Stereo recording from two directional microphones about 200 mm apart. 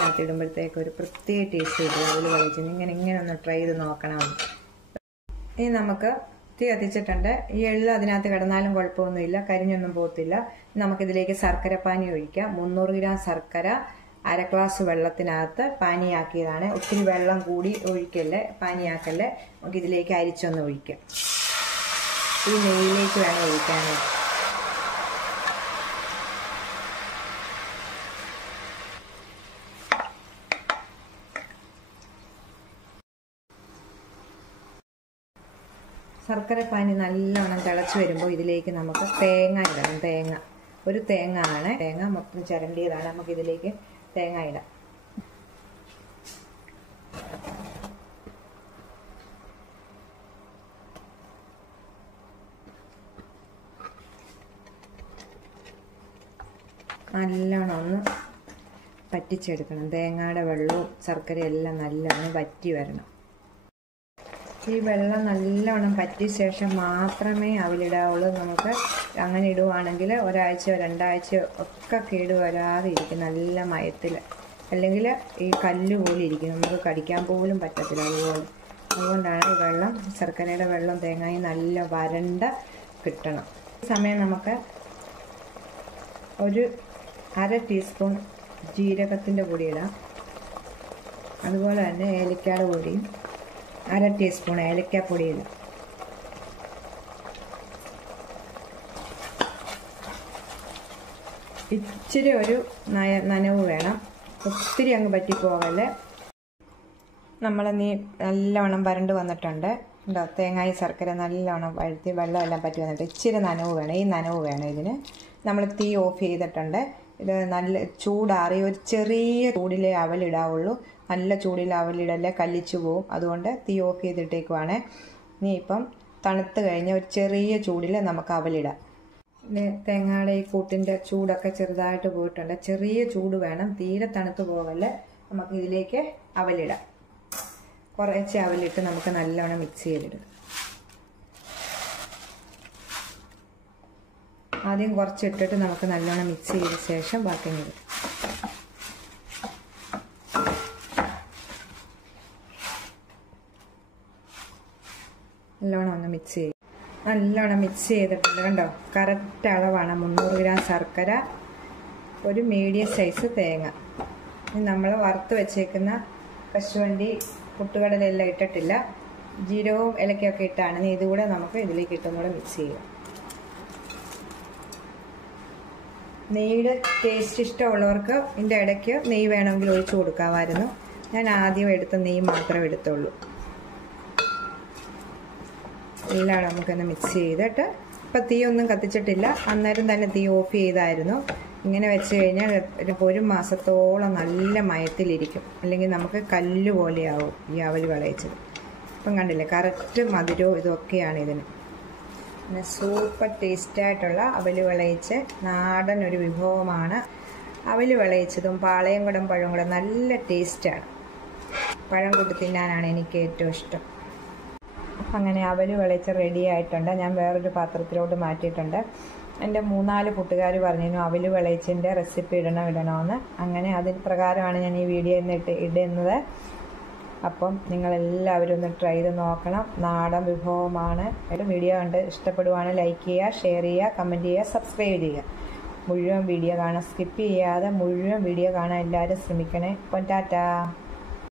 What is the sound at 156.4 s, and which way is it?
A woman's voice, 45° right (ahead or behind).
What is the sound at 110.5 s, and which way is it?
A woman's voice, centre (ahead or behind).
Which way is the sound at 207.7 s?
50° right (ahead or behind).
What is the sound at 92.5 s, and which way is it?
Speech, 40° right (ahead or behind).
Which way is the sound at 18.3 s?
50° right (ahead or behind).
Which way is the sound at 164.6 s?
40° right (ahead or behind).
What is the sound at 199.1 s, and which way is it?
A woman's voice, 45° right (ahead or behind).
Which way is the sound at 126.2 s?
Centre (ahead or behind).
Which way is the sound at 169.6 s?
40° right (ahead or behind).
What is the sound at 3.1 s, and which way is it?
Speech, 55° right (ahead or behind).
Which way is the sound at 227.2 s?
5° right (ahead or behind).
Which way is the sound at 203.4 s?
50° right (ahead or behind).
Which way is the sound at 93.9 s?
45° right (ahead or behind).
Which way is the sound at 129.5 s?
40° right (ahead or behind).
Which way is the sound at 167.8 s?
45° right (ahead or behind).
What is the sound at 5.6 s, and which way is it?
A woman's voice, 50° right (ahead or behind).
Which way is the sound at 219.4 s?
10° right (ahead or behind).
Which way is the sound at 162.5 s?
40° right (ahead or behind).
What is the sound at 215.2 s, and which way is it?
A woman's voice, 5° right (ahead or behind).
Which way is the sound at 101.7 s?
40° right (ahead or behind).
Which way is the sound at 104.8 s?
40° right (ahead or behind).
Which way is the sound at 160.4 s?
45° right (ahead or behind).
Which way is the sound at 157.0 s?
40° right (ahead or behind).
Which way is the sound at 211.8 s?
50° right (ahead or behind).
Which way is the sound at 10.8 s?
45° right (ahead or behind).